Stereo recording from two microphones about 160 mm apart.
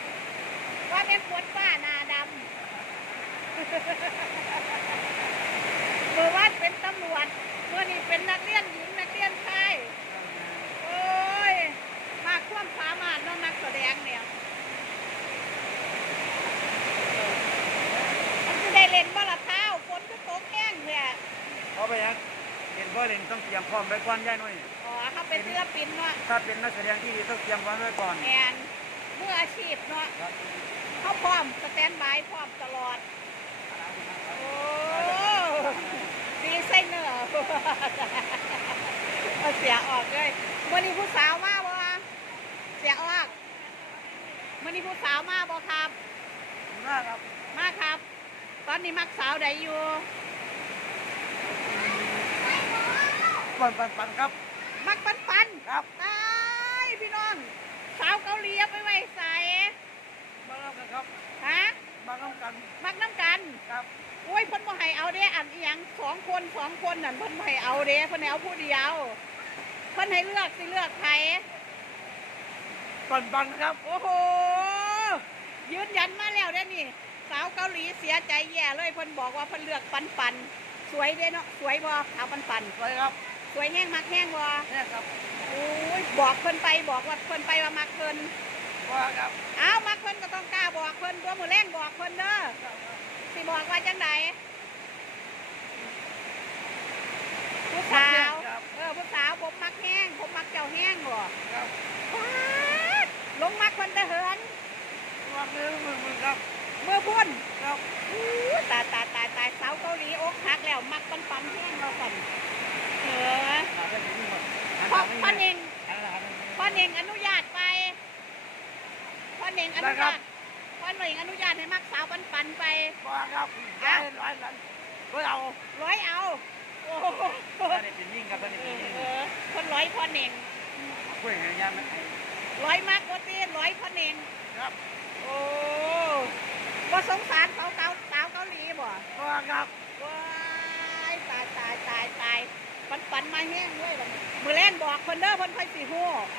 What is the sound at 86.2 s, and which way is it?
Speech, 10° left (ahead or behind).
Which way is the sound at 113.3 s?
Centre (ahead or behind).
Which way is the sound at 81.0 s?
10° left (ahead or behind).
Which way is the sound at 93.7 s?
5° left (ahead or behind).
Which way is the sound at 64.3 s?
5° right (ahead or behind).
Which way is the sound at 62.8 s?
10° right (ahead or behind).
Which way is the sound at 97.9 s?
10° left (ahead or behind).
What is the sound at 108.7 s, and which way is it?
Speech, 10° left (ahead or behind).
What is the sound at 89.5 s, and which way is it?
Speech, 10° left (ahead or behind).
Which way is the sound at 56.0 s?
25° right (ahead or behind).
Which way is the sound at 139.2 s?
15° right (ahead or behind).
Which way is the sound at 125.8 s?
15° right (ahead or behind).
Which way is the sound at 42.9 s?
20° left (ahead or behind).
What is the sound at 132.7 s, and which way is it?
Speech, 10° right (ahead or behind).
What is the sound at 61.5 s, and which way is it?
Speech, 10° right (ahead or behind).